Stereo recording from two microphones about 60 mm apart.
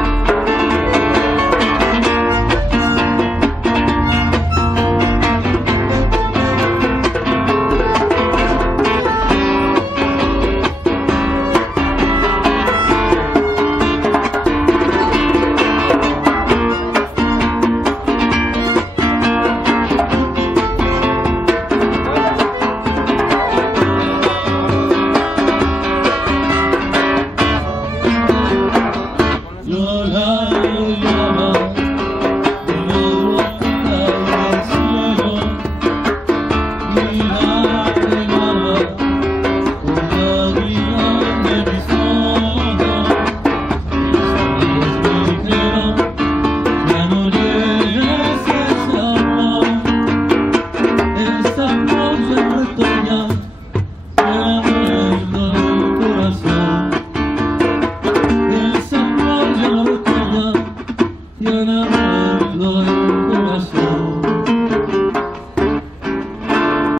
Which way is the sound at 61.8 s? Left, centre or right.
Centre.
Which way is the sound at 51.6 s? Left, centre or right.
Centre.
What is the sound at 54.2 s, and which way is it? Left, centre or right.
Music, right.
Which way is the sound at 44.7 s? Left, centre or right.
Centre.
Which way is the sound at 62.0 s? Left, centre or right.
Right.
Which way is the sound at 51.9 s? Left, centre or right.
Right.